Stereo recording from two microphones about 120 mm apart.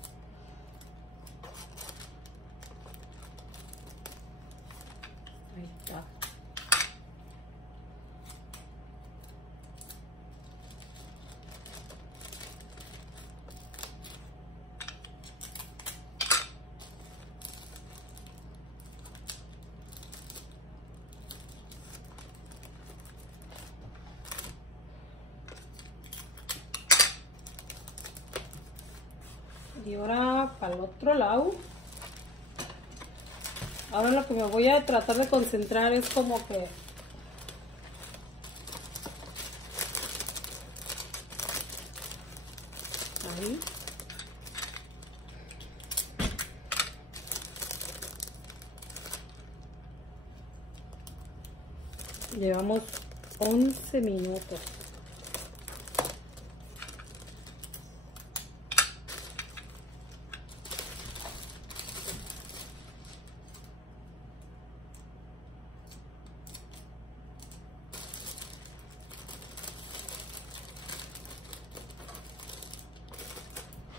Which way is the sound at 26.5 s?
30° left (ahead or behind).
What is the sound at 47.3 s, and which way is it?
Crumpling, 25° left (ahead or behind).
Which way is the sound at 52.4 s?
90° left.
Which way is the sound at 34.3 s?
65° left (ahead or behind).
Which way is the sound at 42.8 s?
25° left (ahead or behind).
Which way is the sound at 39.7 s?
20° left (ahead or behind).